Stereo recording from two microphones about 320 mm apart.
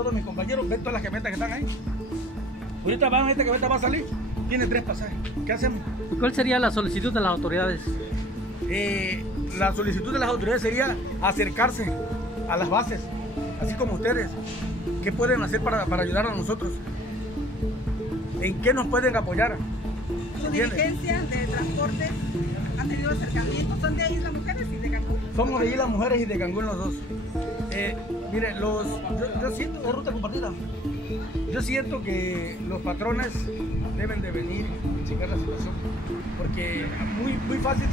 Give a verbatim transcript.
Todos mis compañeros, ven todas las camionetas que están ahí. Ahorita van, esta camioneta va a salir, tiene tres pasajes. ¿Qué hacemos? ¿Y cuál sería la solicitud de las autoridades? Eh, la solicitud de las autoridades sería acercarse a las bases, así como ustedes. ¿Qué pueden hacer para, para ayudar a nosotros? ¿En qué nos pueden apoyar? Su dirigencia de transporte han tenido acercamientos. ¿Son de Isla Mujeres y de Cancún? Somos de Isla Mujeres y de Cancún los dos. Eh, mire, los, yo, yo siento de ruta compartida. Yo siento que los patrones deben de venir y checar la situación, porque muy, muy fácil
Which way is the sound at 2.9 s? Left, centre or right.
Right.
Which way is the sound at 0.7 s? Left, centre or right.
Centre.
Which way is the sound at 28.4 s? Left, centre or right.
Centre.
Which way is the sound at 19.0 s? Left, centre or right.
Centre.